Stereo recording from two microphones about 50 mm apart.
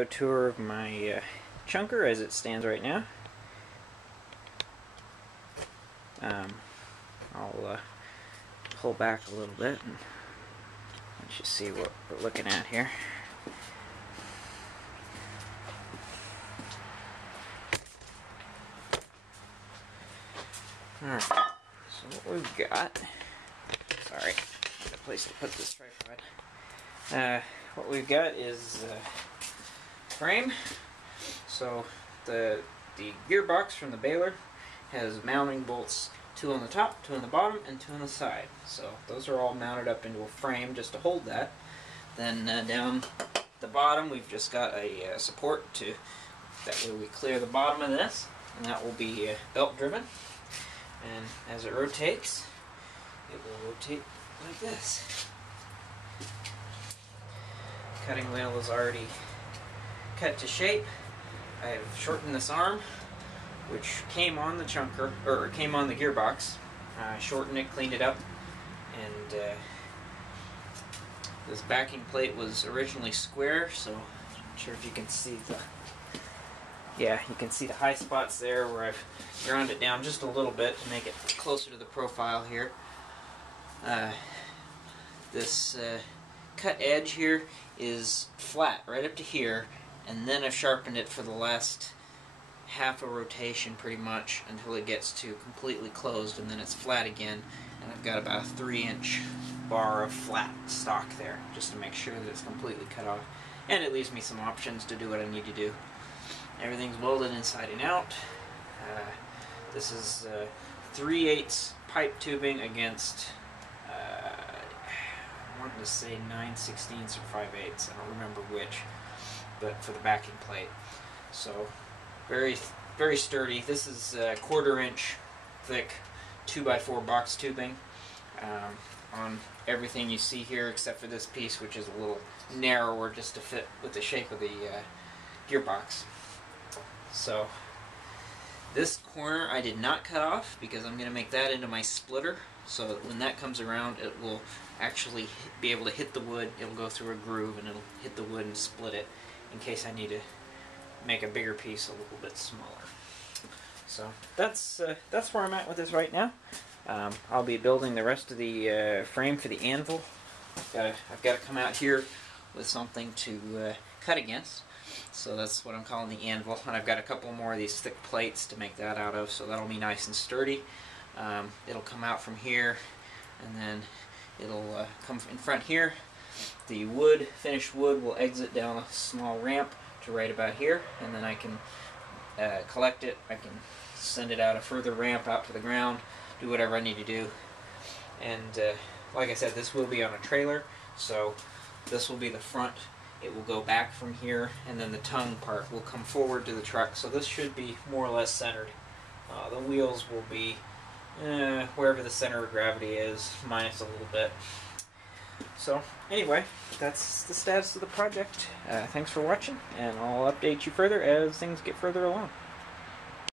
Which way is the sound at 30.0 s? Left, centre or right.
Centre.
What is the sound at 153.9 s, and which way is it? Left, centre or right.
Speech, centre.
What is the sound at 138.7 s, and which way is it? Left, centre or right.
Speech, centre.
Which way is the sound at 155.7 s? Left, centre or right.
Left.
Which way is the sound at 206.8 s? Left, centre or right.
Left.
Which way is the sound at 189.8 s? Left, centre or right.
Centre.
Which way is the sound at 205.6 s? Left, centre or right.
Centre.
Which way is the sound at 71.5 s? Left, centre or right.
Centre.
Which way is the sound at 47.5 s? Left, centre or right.
Centre.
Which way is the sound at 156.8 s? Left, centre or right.
Centre.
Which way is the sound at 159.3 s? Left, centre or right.
Left.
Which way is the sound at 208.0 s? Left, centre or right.
Left.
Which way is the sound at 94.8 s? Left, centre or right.
Centre.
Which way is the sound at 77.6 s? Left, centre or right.
Left.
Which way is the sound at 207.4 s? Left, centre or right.
Left.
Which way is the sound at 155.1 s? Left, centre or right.
Left.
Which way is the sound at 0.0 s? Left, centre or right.
Centre.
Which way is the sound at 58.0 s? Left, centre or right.
Centre.